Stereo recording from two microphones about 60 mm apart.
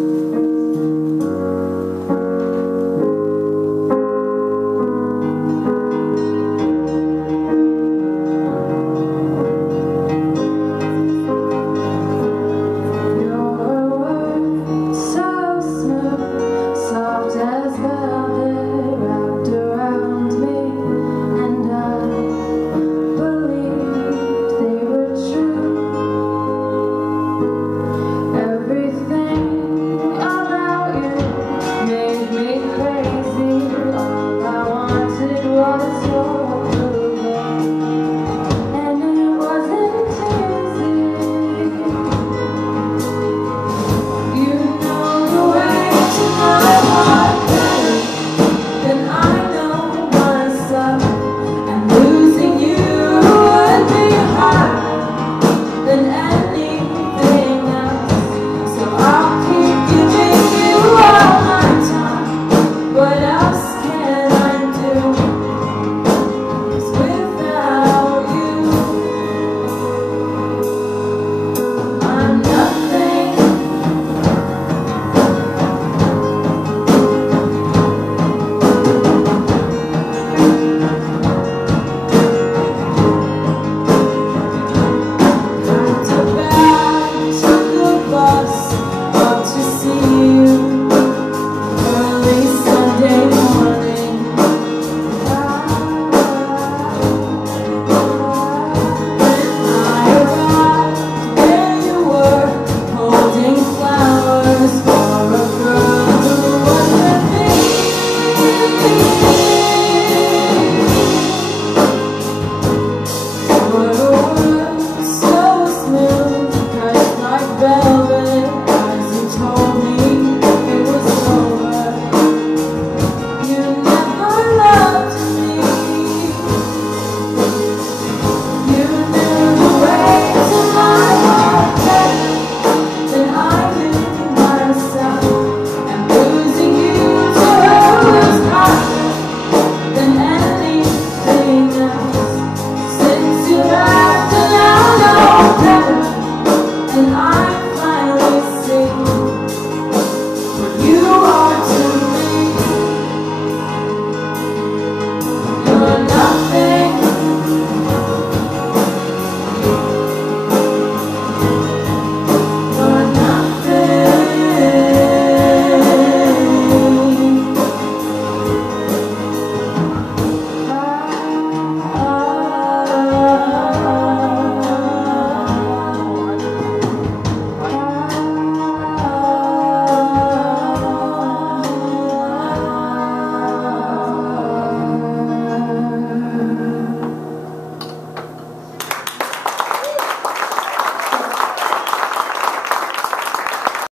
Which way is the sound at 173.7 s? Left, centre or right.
Centre.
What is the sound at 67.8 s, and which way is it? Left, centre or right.
Music, centre.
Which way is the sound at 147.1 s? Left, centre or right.
Centre.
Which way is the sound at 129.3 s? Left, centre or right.
Centre.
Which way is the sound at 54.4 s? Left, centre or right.
Centre.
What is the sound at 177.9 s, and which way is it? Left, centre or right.
Music, centre.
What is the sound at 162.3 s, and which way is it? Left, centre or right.
Music, centre.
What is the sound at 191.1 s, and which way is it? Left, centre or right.
Applause, centre.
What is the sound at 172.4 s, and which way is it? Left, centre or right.
Music, centre.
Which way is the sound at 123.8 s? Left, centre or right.
Centre.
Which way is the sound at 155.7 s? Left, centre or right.
Centre.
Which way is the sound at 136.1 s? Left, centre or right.
Centre.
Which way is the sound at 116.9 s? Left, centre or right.
Centre.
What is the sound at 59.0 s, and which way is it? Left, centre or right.
Music, centre.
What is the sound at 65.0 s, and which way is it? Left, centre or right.
Music, centre.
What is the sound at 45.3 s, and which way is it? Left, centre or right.
Music, centre.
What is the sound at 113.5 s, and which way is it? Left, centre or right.
Music, centre.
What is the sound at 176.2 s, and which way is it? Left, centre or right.
Music, centre.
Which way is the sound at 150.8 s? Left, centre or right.
Centre.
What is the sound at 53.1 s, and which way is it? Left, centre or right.
Music, centre.